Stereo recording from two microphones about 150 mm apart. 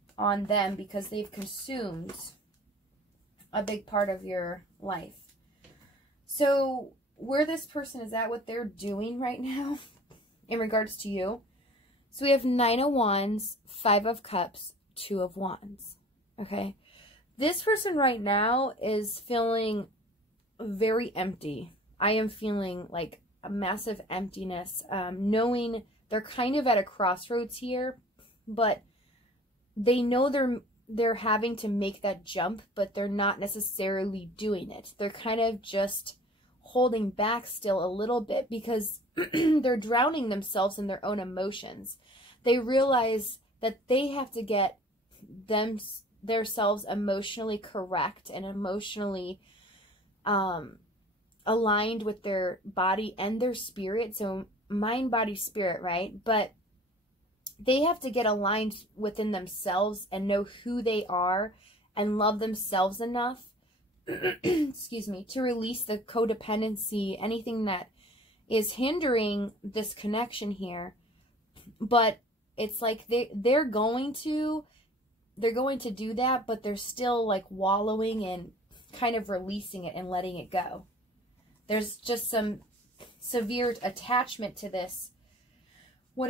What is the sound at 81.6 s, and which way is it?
A woman's voice, 35° left (ahead or behind).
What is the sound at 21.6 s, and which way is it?
A woman's voice, 40° left (ahead or behind).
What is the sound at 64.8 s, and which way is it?
Speech, 35° left (ahead or behind).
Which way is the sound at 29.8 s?
35° left (ahead or behind).